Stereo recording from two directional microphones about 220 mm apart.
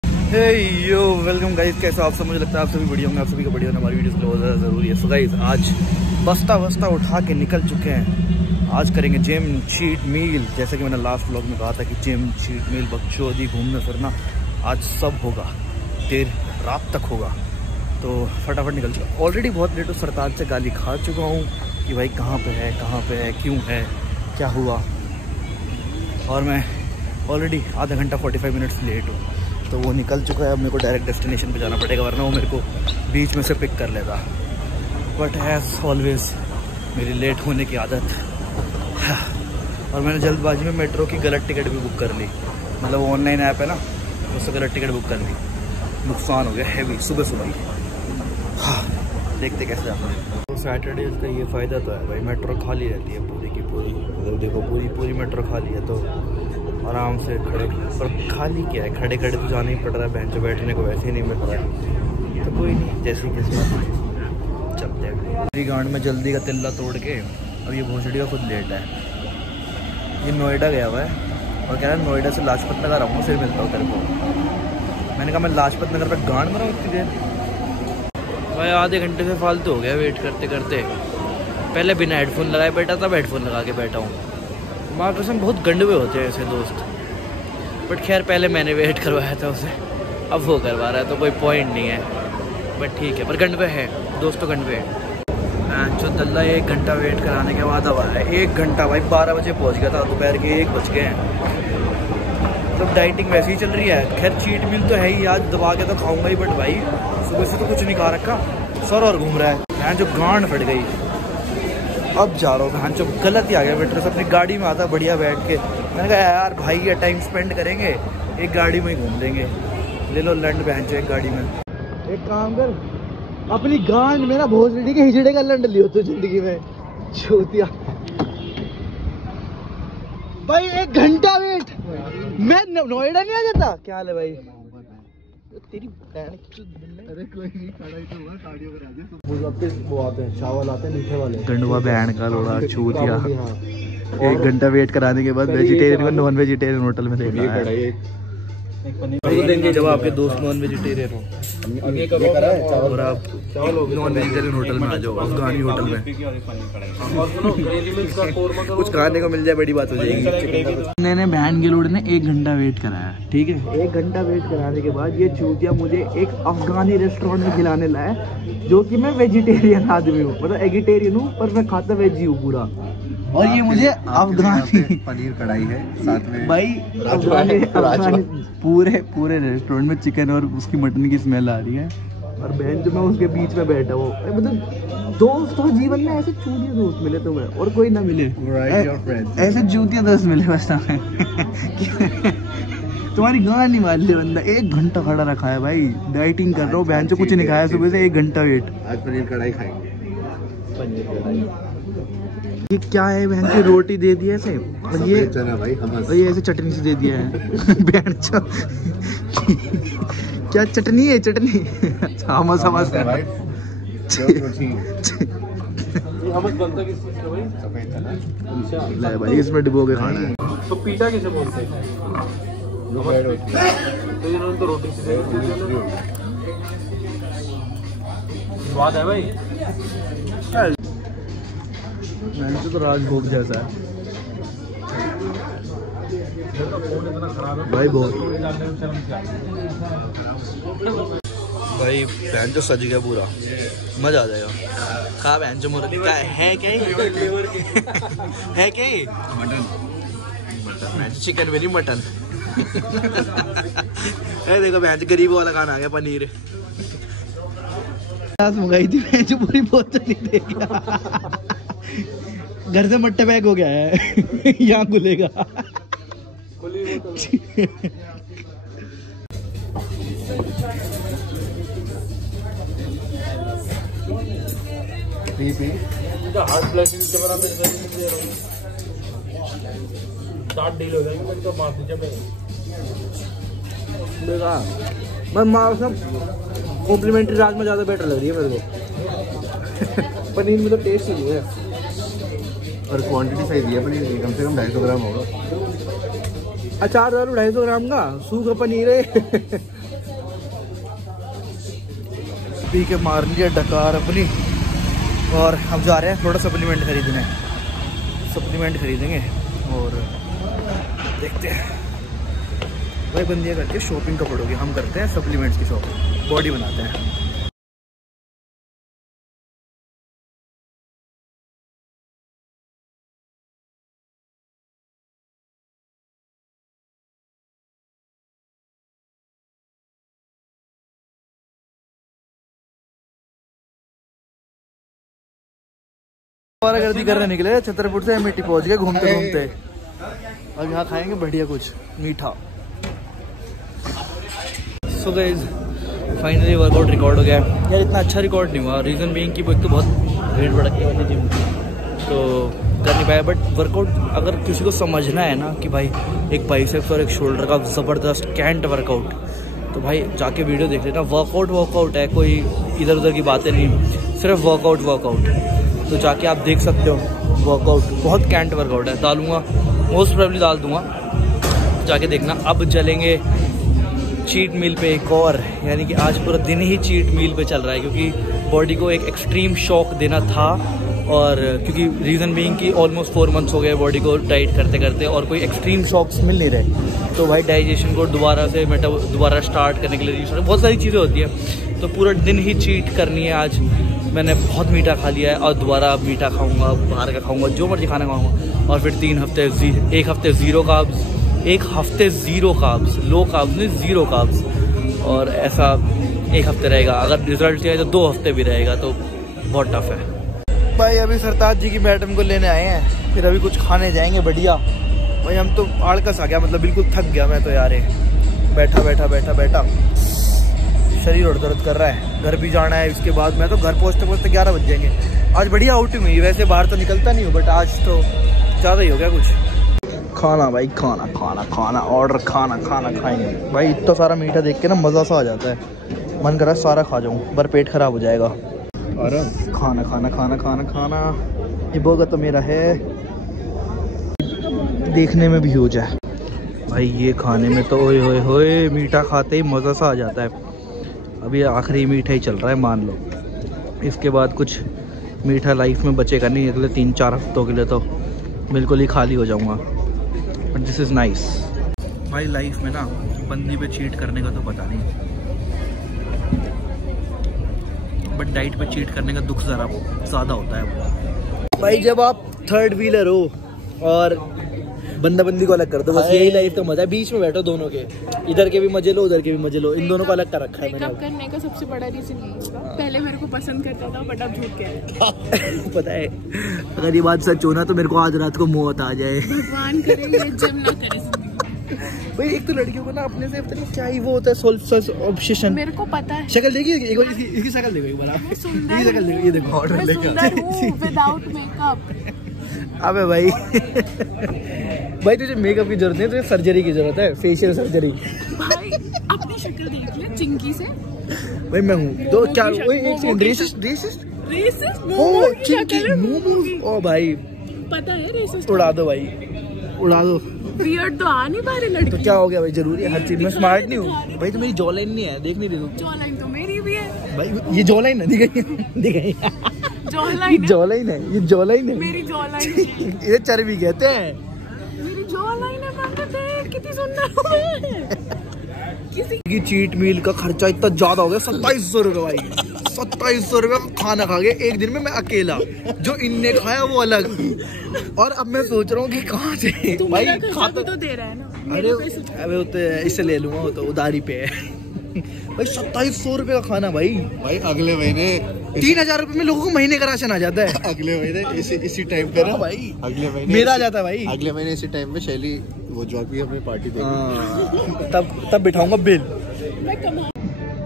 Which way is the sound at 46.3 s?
10° right (ahead or behind).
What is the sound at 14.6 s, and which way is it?
Speech, 5° right (ahead or behind).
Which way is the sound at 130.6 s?
5° left (ahead or behind).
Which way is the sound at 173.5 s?
25° left (ahead or behind).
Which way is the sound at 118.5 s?
10° right (ahead or behind).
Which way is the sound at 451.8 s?
10° right (ahead or behind).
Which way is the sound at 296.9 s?
10° right (ahead or behind).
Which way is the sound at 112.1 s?
15° right (ahead or behind).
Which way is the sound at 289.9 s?
15° right (ahead or behind).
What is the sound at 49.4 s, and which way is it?
Speech, 10° right (ahead or behind).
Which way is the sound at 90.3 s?
5° right (ahead or behind).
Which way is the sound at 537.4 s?
5° left (ahead or behind).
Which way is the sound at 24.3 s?
15° right (ahead or behind).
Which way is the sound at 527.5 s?
45° right (ahead or behind).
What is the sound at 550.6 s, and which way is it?
A woman's voice, 20° left (ahead or behind).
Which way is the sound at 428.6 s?
10° right (ahead or behind).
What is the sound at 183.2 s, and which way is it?
A man's voice, 5° left (ahead or behind).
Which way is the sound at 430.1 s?
15° left (ahead or behind).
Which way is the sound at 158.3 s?
5° right (ahead or behind).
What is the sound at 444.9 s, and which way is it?
Speech, 15° left (ahead or behind).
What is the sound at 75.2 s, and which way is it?
Speech, 10° right (ahead or behind).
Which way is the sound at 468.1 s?
5° left (ahead or behind).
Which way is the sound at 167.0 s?
5° left (ahead or behind).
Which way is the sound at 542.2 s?
30° right (ahead or behind).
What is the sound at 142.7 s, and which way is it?
Speech, 15° left (ahead or behind).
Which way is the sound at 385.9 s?
20° right (ahead or behind).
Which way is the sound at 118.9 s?
15° right (ahead or behind).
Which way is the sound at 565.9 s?
45° right (ahead or behind).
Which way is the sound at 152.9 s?
10° right (ahead or behind).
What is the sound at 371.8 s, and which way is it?
A man's voice, 5° right (ahead or behind).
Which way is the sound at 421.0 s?
10° right (ahead or behind).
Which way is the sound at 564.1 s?
25° right (ahead or behind).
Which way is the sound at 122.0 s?
15° left (ahead or behind).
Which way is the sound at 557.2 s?
40° right (ahead or behind).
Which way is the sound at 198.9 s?
45° left (ahead or behind).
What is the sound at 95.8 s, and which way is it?
Speech, 10° right (ahead or behind).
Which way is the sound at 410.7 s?
5° right (ahead or behind).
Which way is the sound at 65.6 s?
15° right (ahead or behind).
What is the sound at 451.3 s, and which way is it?
Speech, 10° right (ahead or behind).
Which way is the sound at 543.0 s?
Centre (ahead or behind).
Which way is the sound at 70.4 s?
15° right (ahead or behind).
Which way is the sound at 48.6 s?
15° right (ahead or behind).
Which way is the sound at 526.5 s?
5° left (ahead or behind).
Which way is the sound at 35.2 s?
10° right (ahead or behind).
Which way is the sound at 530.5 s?
20° right (ahead or behind).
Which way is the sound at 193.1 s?
15° left (ahead or behind).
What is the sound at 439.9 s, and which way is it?
Speech, 10° left (ahead or behind).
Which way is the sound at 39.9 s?
10° right (ahead or behind).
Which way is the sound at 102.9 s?
10° right (ahead or behind).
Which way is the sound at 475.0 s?
30° right (ahead or behind).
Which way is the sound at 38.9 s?
10° right (ahead or behind).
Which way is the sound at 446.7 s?
10° right (ahead or behind).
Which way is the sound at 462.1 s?
10° left (ahead or behind).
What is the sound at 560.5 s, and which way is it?
A man's voice, 40° right (ahead or behind).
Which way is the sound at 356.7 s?
10° right (ahead or behind).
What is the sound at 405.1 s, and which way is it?
A man's voice, 5° right (ahead or behind).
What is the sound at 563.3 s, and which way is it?
Speech, centre (ahead or behind).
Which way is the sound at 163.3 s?
40° left (ahead or behind).